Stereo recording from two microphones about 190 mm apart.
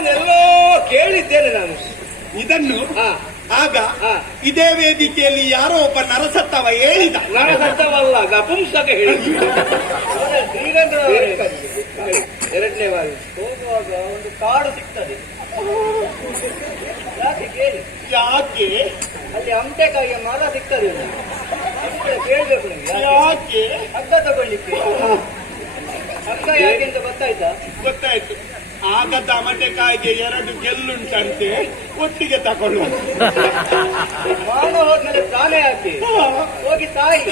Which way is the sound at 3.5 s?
50° right (ahead or behind).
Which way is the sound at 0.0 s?
50° right (ahead or behind).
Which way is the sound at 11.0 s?
50° right (ahead or behind).